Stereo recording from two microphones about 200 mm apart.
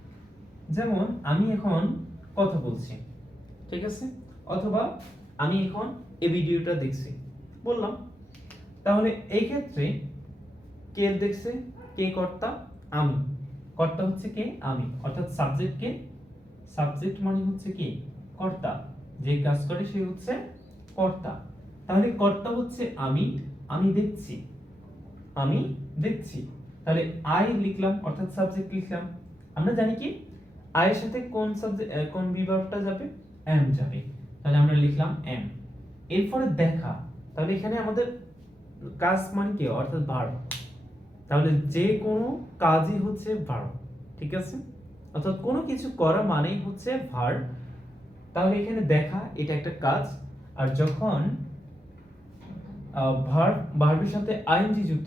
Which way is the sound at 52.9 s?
10° left (ahead or behind).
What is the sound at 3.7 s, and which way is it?
A woman's voice, 25° left (ahead or behind).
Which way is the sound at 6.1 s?
20° left (ahead or behind).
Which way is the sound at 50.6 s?
10° left (ahead or behind).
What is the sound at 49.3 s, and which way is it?
Speech, 20° left (ahead or behind).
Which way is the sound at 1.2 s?
15° left (ahead or behind).